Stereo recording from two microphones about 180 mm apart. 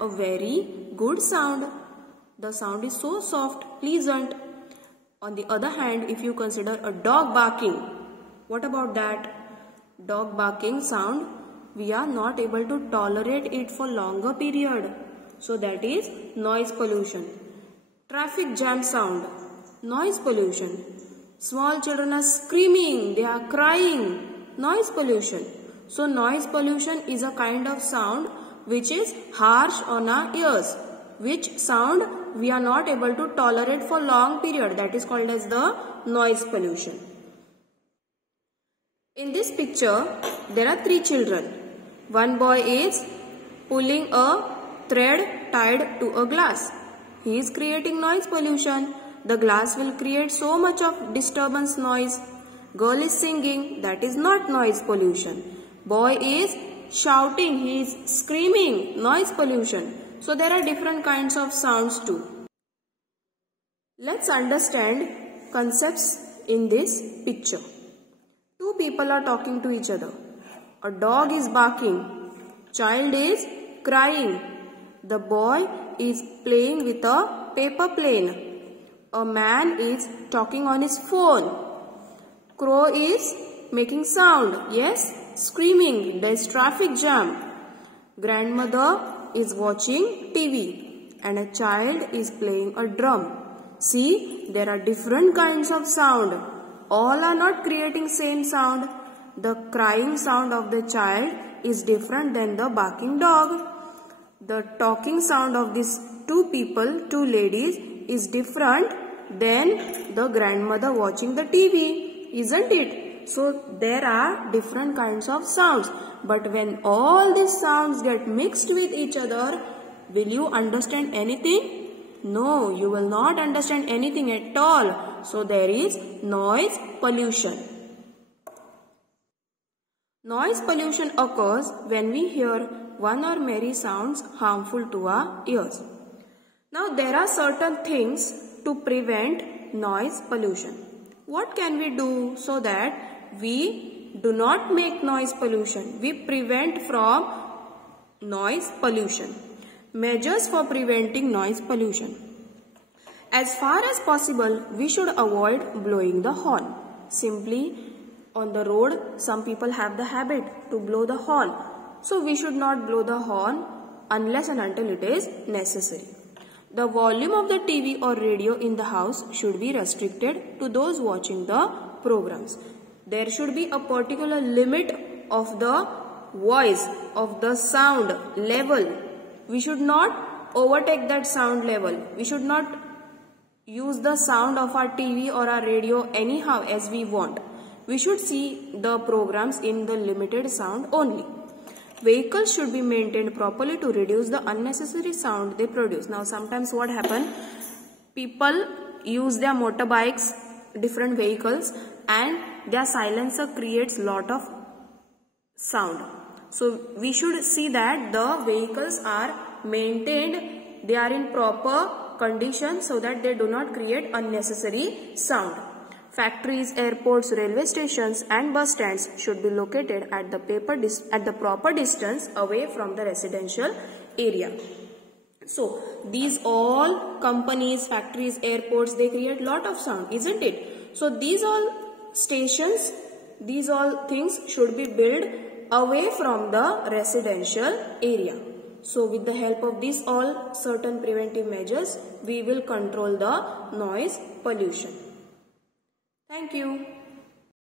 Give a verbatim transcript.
A very good sound. The sound is so soft, pleasant. On the other hand, if you consider a dog barking, what about that? Dog barking sound, we are not able to tolerate it for longer period. So that is noise pollution. Traffic jam sound, noise pollution. Small children are screaming, they are crying, noise pollution. So noise pollution is a kind of sound which is harsh on our ears, which sound we are not able to tolerate for long period. That is called as the noise pollution. In this picture, there are three children. One boy is pulling a thread tied to a glass. He is creating noise pollution. The glass will create so much of disturbance noise. Girl is singing, that is not noise pollution. Boy is shouting, he is screaming, noise pollution. So there are different kinds of sounds too. Let's understand concepts in this picture. Two people are talking to each other. A dog is barking. Child is crying. The boy is playing with a paper plane. A man is talking on his phone. Crow is making sound. Yes, screaming. There is traffic jam. Grandmother is watching T V. And a child is playing a drum. See, there are different kinds of sound. All are not creating same sound. The crying sound of the child is different than the barking dog. The talking sound of these two people, two ladies, is different than the grandmother watching the T V, isn't it? So there are different kinds of sounds. But when all these sounds get mixed with each other, will you understand anything? No, you will not understand anything at all. So there is noise pollution. Noise pollution occurs when we hear one or many sounds harmful to our ears. Now there are certain things to prevent noise pollution. What can we do so that we do not make noise pollution? We prevent from noise pollution. Measures for preventing noise pollution. As far as possible, we should avoid blowing the horn. Simply, on the road, some people have the habit to blow the horn. So we should not blow the horn unless and until it is necessary. The volume of the T V or radio in the house should be restricted to those watching the programs. There should be a particular limit of the voice, of the sound level. We should not overtake that sound level. We should not use the sound of our T V or our radio anyhow as we want. We should see the programs in the limited sound only. Vehicles should be maintained properly to reduce the unnecessary sound they produce. Now sometimes what happens, people use their motorbikes, different vehicles, and their silencer creates lot of sound. So we should see that the vehicles are maintained, they are in proper condition so that they do not create unnecessary sound. Factories, airports, railway stations and bus stands should be located at the, paper dis at the proper distance away from the residential area. So these all companies, factories, airports, they create lot of sound, isn't it? So these all stations, these all things should be built away from the residential area. So with the help of these all certain preventive measures, we will control the noise pollution. Thank you.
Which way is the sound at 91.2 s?
20° right (ahead or behind).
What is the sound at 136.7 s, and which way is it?
A woman's voice, 20° right (ahead or behind).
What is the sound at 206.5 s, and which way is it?
A woman's voice, 15° right (ahead or behind).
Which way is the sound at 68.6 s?
20° right (ahead or behind).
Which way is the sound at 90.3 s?
20° right (ahead or behind).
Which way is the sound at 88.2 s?
25° right (ahead or behind).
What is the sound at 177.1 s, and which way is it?
A woman's voice, 25° right (ahead or behind).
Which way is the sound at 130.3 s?
20° right (ahead or behind).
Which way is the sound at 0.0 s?
30° right (ahead or behind).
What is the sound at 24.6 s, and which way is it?
A woman's voice, 20° right (ahead or behind).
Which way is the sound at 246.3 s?
25° right (ahead or behind).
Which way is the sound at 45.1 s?
20° right (ahead or behind).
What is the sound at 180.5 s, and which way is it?
A woman's voice, 25° right (ahead or behind).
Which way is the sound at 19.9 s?
25° right (ahead or behind).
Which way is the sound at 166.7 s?
25° right (ahead or behind).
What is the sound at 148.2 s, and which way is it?
A woman's voice, 25° right (ahead or behind).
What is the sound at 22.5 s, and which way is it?
Music, 25° right (ahead or behind).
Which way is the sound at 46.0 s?
25° right (ahead or behind).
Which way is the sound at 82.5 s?
20° right (ahead or behind).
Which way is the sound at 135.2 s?
25° right (ahead or behind).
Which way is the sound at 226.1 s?
25° right (ahead or behind).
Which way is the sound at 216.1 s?
15° right (ahead or behind).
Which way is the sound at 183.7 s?
25° right (ahead or behind).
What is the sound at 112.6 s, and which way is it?
A woman's voice, 20° right (ahead or behind).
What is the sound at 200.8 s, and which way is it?
A woman's voice, 20° right (ahead or behind).